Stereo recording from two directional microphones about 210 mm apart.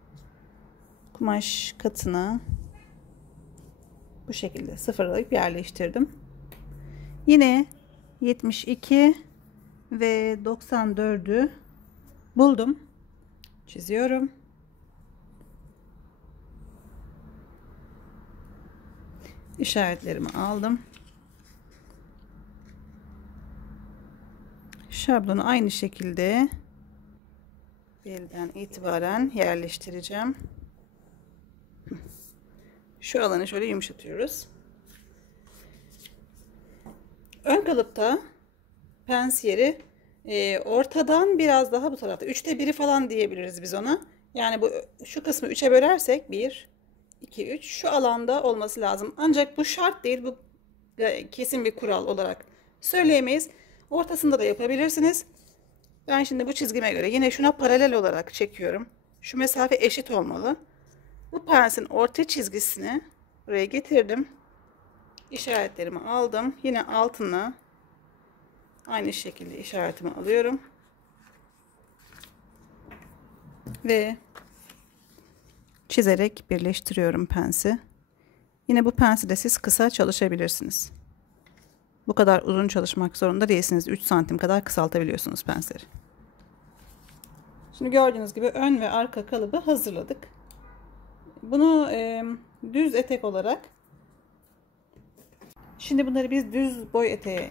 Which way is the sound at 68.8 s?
40° left (ahead or behind).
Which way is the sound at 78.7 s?
50° left (ahead or behind).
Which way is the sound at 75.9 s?
50° left (ahead or behind).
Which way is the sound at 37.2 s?
35° left (ahead or behind).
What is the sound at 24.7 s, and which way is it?
Speech, 45° left (ahead or behind).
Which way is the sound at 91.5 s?
25° left (ahead or behind).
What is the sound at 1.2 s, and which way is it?
Speech, 35° left (ahead or behind).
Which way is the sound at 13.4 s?
35° left (ahead or behind).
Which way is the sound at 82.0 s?
55° left (ahead or behind).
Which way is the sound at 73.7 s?
40° left (ahead or behind).